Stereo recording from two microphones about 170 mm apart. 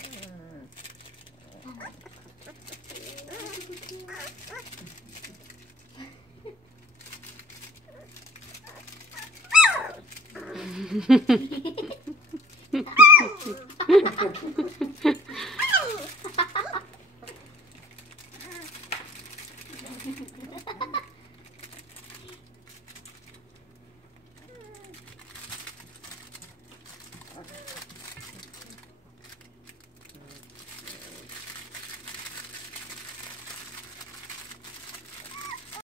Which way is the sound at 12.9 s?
10° right (ahead or behind).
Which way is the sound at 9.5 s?
5° right (ahead or behind).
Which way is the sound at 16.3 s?
30° left (ahead or behind).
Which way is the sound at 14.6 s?
Centre (ahead or behind).